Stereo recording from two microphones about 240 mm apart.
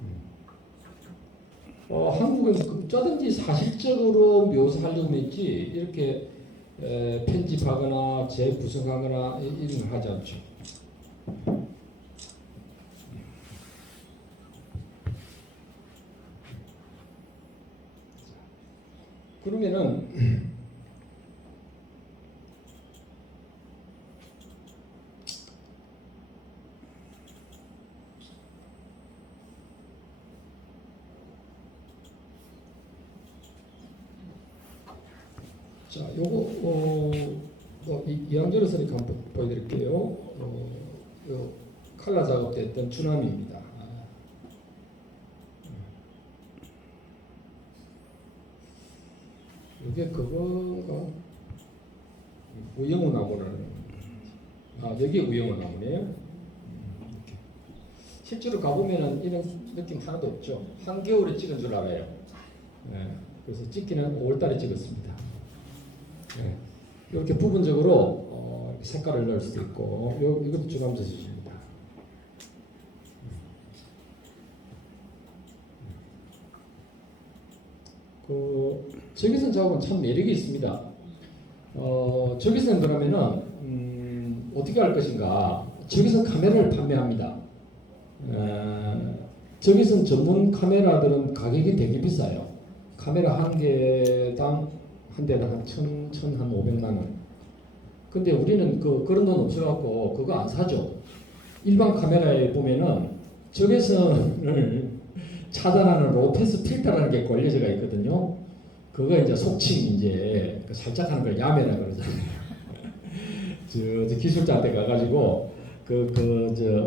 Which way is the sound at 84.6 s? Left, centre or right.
Left.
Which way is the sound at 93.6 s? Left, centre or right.
Left.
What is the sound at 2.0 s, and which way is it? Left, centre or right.
A man's voice, left.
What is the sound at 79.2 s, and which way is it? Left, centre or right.
A man's voice, left.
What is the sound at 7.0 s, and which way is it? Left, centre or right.
Mantra, left.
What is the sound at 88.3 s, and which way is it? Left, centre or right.
A man's voice, left.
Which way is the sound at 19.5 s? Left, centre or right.
Left.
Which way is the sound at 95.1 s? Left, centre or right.
Left.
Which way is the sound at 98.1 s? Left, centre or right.
Left.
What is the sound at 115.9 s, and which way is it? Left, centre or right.
A man's voice, left.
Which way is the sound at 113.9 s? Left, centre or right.
Left.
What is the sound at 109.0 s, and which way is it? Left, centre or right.
A man's voice, left.